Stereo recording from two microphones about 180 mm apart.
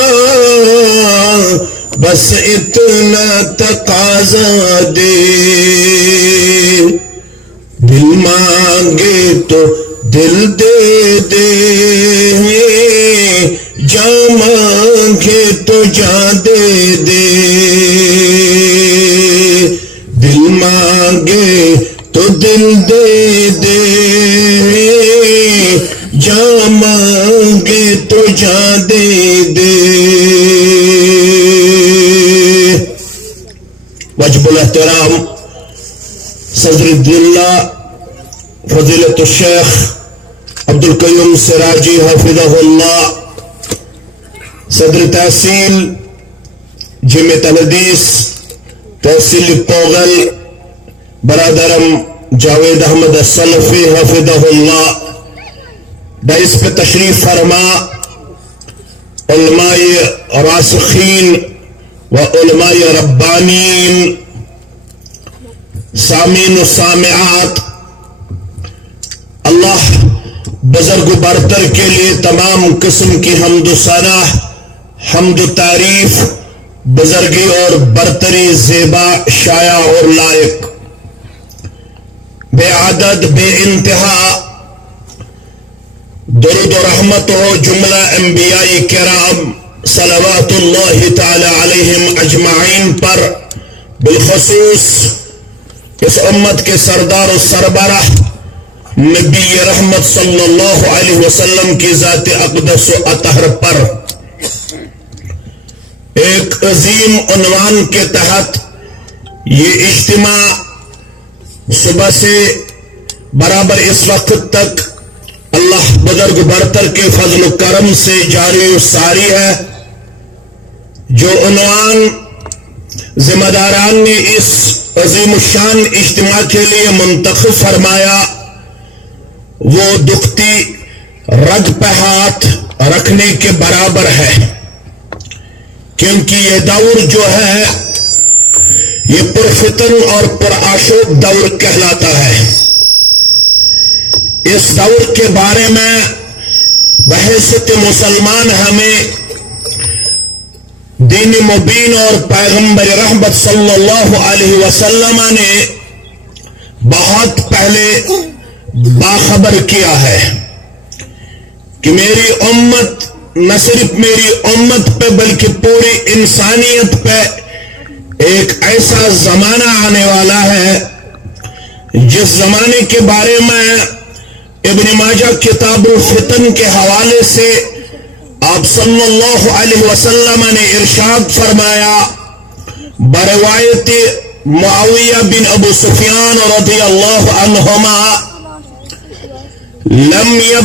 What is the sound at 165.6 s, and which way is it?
A man's voice, 50° right (ahead or behind).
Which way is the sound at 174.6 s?
45° right (ahead or behind).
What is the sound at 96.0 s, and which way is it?
Music, 50° right (ahead or behind).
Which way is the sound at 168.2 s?
40° right (ahead or behind).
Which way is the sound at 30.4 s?
50° right (ahead or behind).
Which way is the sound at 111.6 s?
55° right (ahead or behind).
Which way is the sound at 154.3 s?
35° right (ahead or behind).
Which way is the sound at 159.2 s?
50° right (ahead or behind).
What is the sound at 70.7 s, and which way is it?
A man's voice, 50° right (ahead or behind).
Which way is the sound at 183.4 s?
40° right (ahead or behind).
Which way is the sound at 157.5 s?
45° right (ahead or behind).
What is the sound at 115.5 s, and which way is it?
Cough, 60° right (ahead or behind).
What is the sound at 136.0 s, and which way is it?
A man's voice, 50° right (ahead or behind).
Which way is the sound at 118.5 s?
50° right (ahead or behind).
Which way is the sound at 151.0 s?
50° right (ahead or behind).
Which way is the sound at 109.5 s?
45° right (ahead or behind).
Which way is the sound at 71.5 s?
50° right (ahead or behind).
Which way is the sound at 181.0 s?
50° right (ahead or behind).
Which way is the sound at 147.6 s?
55° right (ahead or behind).